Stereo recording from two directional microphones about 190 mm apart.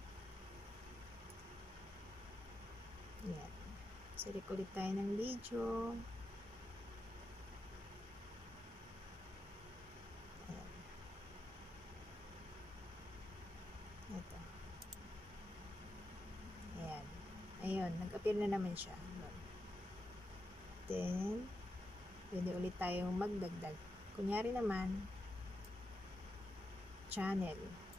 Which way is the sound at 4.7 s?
10° right (ahead or behind).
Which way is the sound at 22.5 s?
10° right (ahead or behind).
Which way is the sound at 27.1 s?
10° right (ahead or behind).